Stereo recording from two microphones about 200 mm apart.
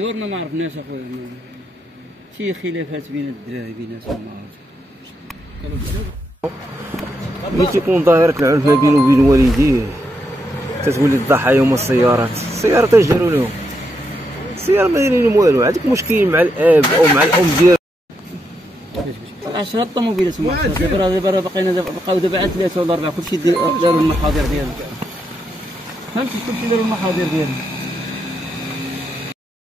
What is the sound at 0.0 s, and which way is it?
A man's voice, 75° right (ahead or behind).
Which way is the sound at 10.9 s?
15° right (ahead or behind).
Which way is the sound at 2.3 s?
70° right (ahead or behind).